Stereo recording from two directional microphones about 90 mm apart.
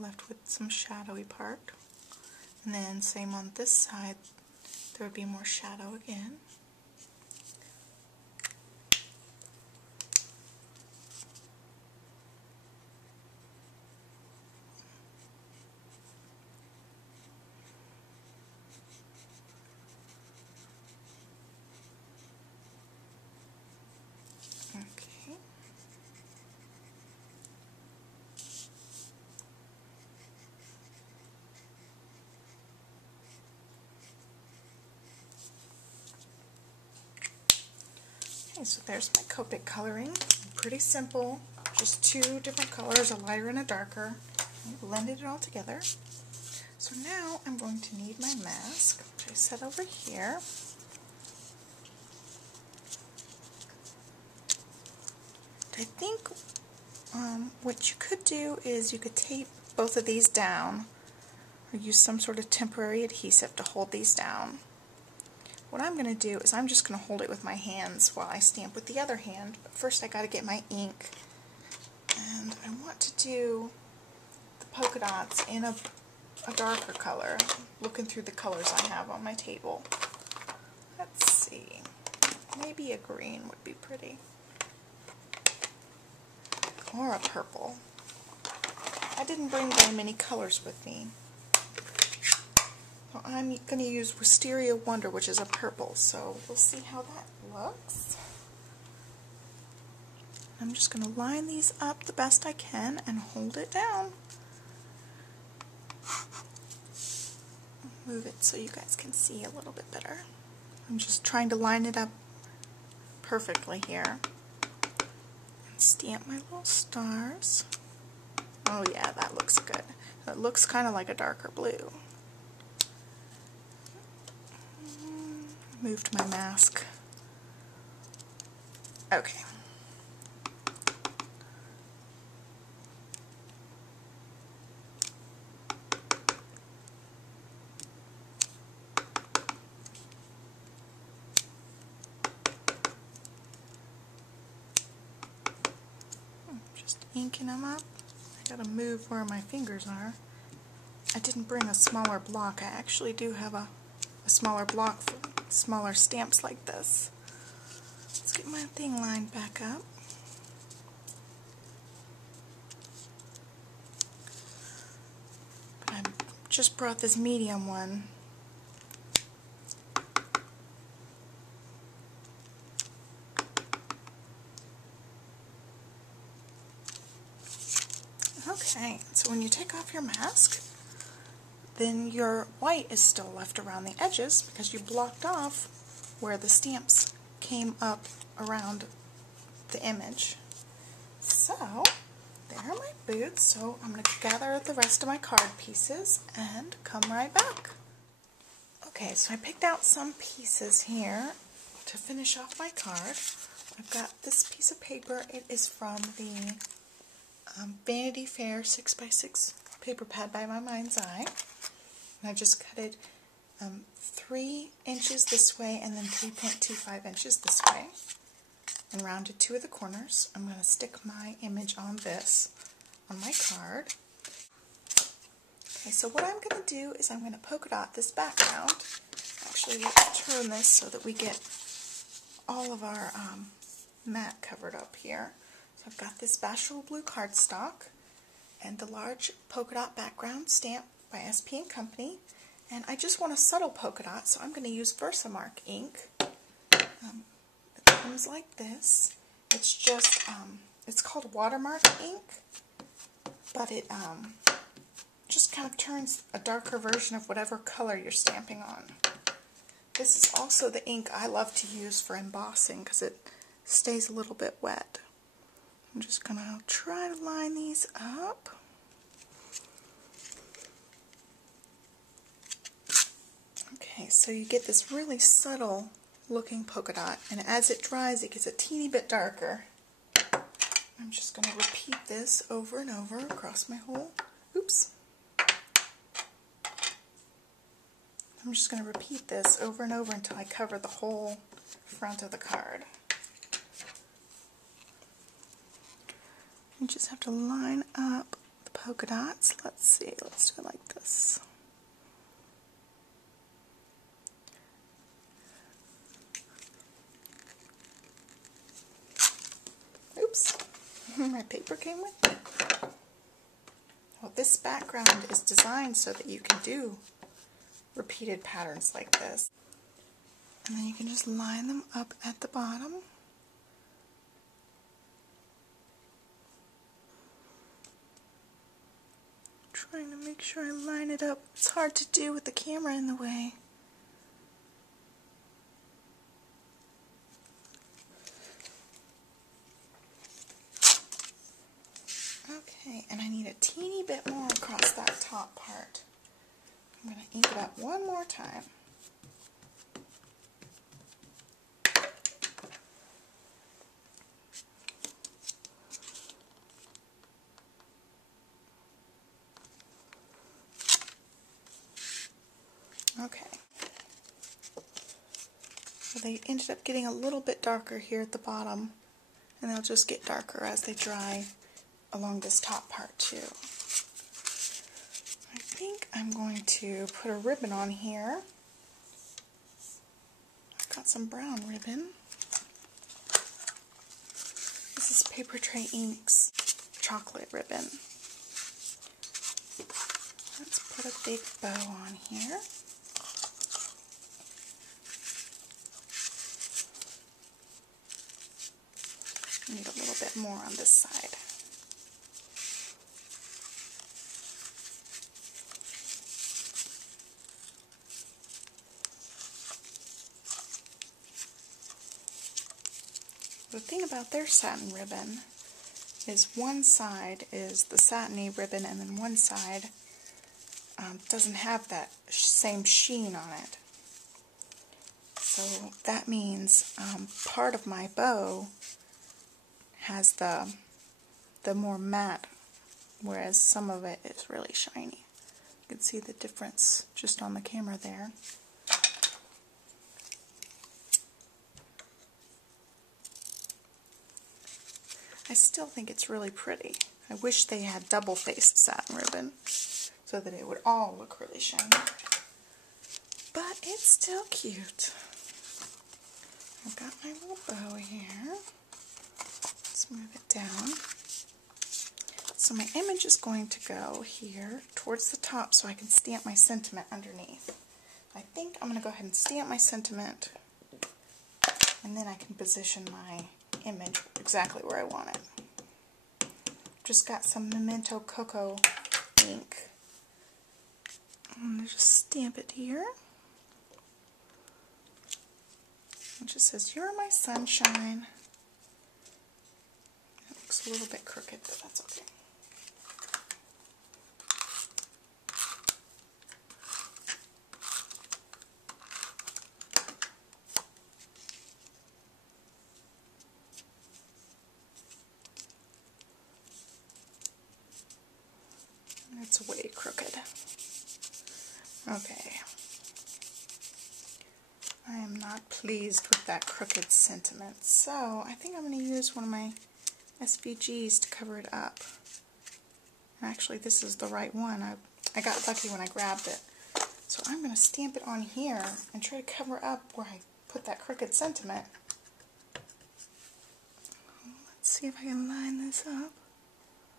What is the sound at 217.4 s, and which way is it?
Speech, 10° right (ahead or behind).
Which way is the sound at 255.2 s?
20° right (ahead or behind).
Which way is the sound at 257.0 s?
25° right (ahead or behind).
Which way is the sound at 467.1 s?
15° right (ahead or behind).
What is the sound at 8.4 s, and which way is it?
Finger snapping, 15° right (ahead or behind).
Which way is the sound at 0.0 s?
20° right (ahead or behind).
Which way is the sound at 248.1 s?
25° right (ahead or behind).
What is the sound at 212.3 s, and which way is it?
Speech, 25° right (ahead or behind).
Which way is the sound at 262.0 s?
25° right (ahead or behind).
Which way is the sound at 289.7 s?
25° right (ahead or behind).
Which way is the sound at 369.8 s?
25° right (ahead or behind).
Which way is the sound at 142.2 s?
5° left (ahead or behind).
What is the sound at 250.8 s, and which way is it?
Speech, 25° right (ahead or behind).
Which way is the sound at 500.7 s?
5° right (ahead or behind).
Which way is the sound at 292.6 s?
20° right (ahead or behind).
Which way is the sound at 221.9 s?
5° right (ahead or behind).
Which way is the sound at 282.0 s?
30° right (ahead or behind).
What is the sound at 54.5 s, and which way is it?
Scissors, centre (ahead or behind).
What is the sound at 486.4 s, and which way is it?
Speech, 20° right (ahead or behind).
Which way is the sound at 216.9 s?
25° right (ahead or behind).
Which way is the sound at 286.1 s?
15° right (ahead or behind).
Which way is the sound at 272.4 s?
Centre (ahead or behind).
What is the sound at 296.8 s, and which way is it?
Speech, 25° right (ahead or behind).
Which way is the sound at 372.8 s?
20° right (ahead or behind).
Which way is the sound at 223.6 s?
20° right (ahead or behind).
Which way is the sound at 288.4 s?
25° right (ahead or behind).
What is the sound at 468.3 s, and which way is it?
Speech, 15° right (ahead or behind).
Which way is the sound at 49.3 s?
25° right (ahead or behind).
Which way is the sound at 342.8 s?
25° right (ahead or behind).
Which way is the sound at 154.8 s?
Centre (ahead or behind).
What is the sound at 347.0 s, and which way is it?
A woman's voice, 20° right (ahead or behind).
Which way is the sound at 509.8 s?
5° right (ahead or behind).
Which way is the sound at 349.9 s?
10° right (ahead or behind).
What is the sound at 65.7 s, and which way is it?
A woman's voice, 20° right (ahead or behind).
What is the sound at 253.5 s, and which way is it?
Speech, 20° right (ahead or behind).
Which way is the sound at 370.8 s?
5° right (ahead or behind).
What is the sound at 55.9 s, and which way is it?
A woman's voice, 25° right (ahead or behind).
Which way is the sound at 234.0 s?
30° right (ahead or behind).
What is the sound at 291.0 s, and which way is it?
Speech, 10° right (ahead or behind).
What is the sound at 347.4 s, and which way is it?
Chopping, 10° right (ahead or behind).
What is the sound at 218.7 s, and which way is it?
Cutlery, 5° right (ahead or behind).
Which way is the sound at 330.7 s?
5° right (ahead or behind).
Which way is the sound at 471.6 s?
Centre (ahead or behind).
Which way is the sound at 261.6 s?
5° right (ahead or behind).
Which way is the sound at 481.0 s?
Centre (ahead or behind).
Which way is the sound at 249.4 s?
15° right (ahead or behind).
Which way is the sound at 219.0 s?
25° right (ahead or behind).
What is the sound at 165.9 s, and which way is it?
Computer keyboard, centre (ahead or behind).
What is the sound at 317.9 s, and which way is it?
A woman's voice, 20° right (ahead or behind).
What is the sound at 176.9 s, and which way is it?
Shuffling cards, 5° left (ahead or behind).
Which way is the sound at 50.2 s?
Centre (ahead or behind).